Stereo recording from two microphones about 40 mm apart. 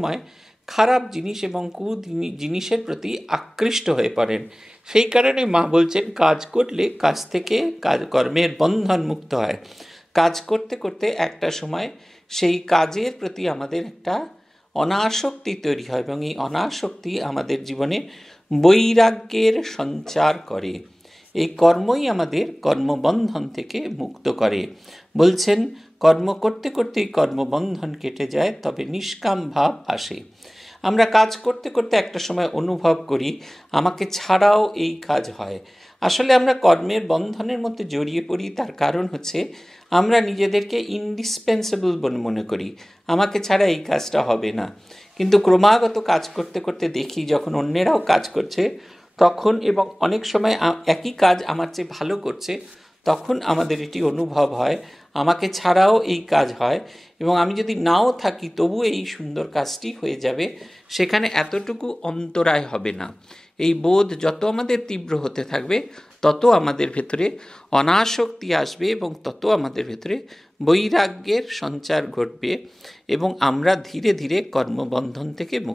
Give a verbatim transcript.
সময় খারাপ জিনিস এবং কু জিনিসের প্রতি আকৃষ্ট হয়ে পড়েন। সেই কারণে মা বলছেন কাজ করলে কাজ থেকে কাজ কর্মের বন্ধন মুক্ত হয়। কাজ করতে করতে একটা সময় সেই কাজের প্রতি আমাদের একটা অনাসক্তি তৈরি হয় এবং এই অনাসক্তি আমাদের জীবনে বৈরাগ্যের সঞ্চার করে। এই কর্মই আমাদের কর্মবন্ধন থেকে মুক্ত করে। বলছেন কর্ম করতে করতেই কর্মবন্ধন কেটে যায়, তবে নিষ্কাম ভাব আসে। আমরা কাজ করতে করতে একটা সময় অনুভব করি আমাকে ছাড়াও এই কাজ হয়। আসলে আমরা কর্মের বন্ধনের মধ্যে জড়িয়ে পড়ি, তার কারণ হচ্ছে আমরা নিজেদেরকে ইনডিসপেন্সেবল বলে মনে করি, আমাকে ছাড়া এই কাজটা হবে না। কিন্তু ক্রমাগত কাজ করতে করতে দেখি যখন অন্যেরাও কাজ করছে তখন, এবং অনেক সময় একই কাজ আমার চেয়ে ভালো করছে, তখন আমাদের এটি অনুভব হয় আমাকে ছাড়াও এই কাজ হয় এবং আমি যদি নাও থাকি তবু এই সুন্দর কাজটি হয়ে যাবে, সেখানে এতটুকু অন্তরায় হবে না। এই বোধ যত আমাদের তীব্র হতে থাকবে তত আমাদের ভেতরে অনাসক্তি আসবে এবং তত আমাদের ভেতরে বৈরাগ্যের সঞ্চার ঘটবে এবং আমরা ধীরে ধীরে কর্মবন্ধন থেকে মুক্ত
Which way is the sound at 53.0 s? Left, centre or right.
Centre.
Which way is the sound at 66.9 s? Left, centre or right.
Left.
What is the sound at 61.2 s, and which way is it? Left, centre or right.
Speech, centre.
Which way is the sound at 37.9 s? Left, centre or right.
Centre.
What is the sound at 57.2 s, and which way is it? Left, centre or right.
Speech, centre.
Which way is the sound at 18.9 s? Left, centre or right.
Centre.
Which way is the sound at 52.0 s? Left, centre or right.
Centre.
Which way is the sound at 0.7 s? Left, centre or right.
Centre.